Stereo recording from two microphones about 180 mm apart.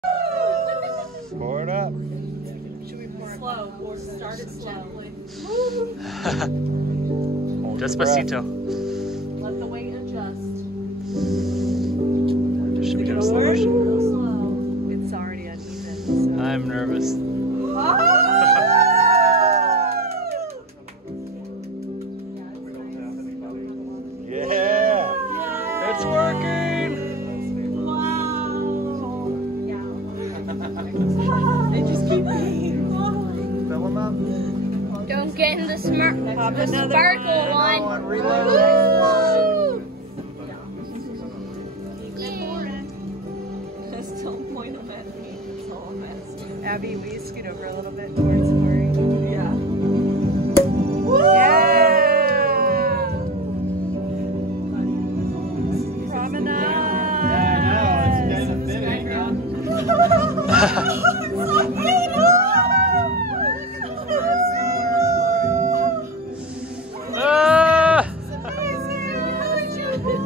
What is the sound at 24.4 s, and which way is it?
Sheep, 50° right (ahead or behind).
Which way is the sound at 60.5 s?
5° right (ahead or behind).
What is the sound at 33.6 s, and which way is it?
Music, 15° right (ahead or behind).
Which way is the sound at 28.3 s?
55° right (ahead or behind).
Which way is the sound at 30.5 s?
55° right (ahead or behind).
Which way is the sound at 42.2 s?
55° right (ahead or behind).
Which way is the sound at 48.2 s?
55° right (ahead or behind).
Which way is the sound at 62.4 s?
60° right (ahead or behind).